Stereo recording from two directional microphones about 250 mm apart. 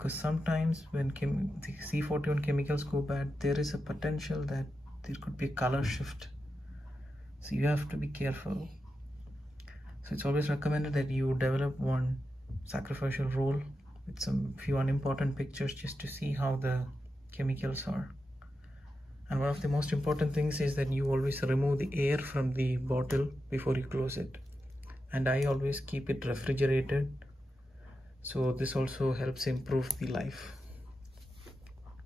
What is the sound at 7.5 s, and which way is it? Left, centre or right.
Speech, centre.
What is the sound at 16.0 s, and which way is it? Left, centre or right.
Speech, centre.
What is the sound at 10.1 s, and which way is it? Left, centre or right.
Speech, centre.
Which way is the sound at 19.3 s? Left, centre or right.
Centre.